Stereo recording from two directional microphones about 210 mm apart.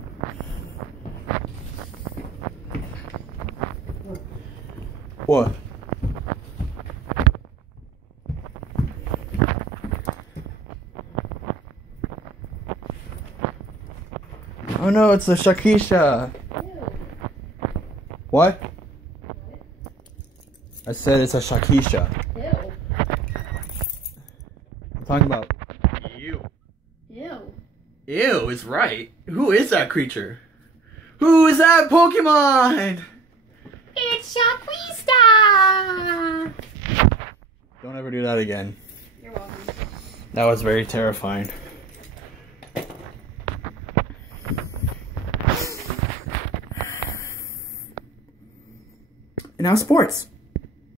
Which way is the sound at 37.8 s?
10° left (ahead or behind).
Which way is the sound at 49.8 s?
15° left (ahead or behind).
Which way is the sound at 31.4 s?
5° left (ahead or behind).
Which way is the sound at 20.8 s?
15° left (ahead or behind).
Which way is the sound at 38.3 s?
10° left (ahead or behind).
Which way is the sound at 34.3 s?
20° left (ahead or behind).